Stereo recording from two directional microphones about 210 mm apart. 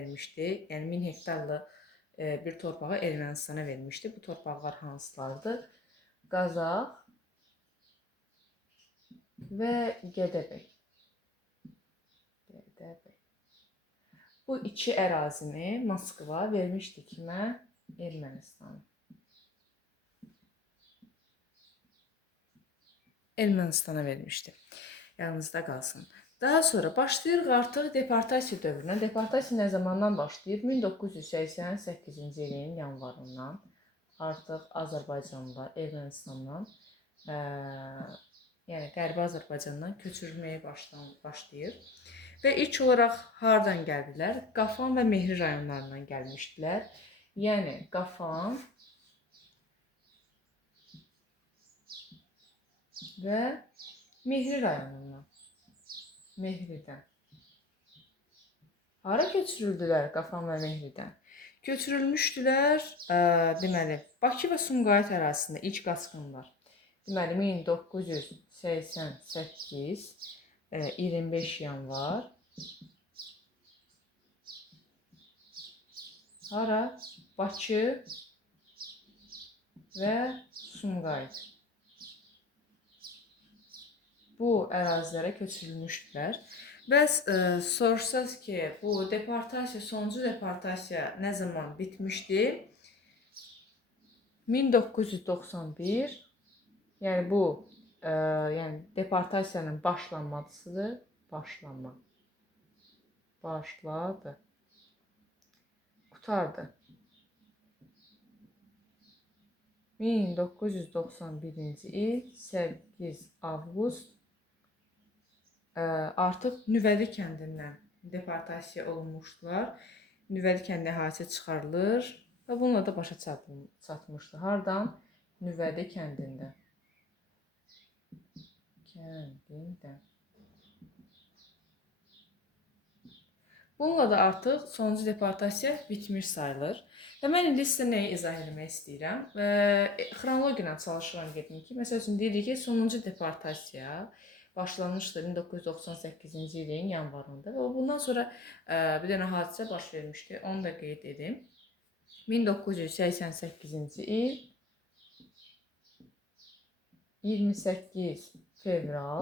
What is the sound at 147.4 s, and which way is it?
A woman's voice, 40° left (ahead or behind).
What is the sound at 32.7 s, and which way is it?
Speech, 15° left (ahead or behind).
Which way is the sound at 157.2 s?
15° left (ahead or behind).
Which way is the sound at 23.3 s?
50° left (ahead or behind).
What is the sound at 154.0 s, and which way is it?
Speech, 10° left (ahead or behind).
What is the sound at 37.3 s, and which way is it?
Speech, 25° left (ahead or behind).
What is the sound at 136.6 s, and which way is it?
A woman's voice, 25° left (ahead or behind).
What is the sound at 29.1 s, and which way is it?
Speech, 15° left (ahead or behind).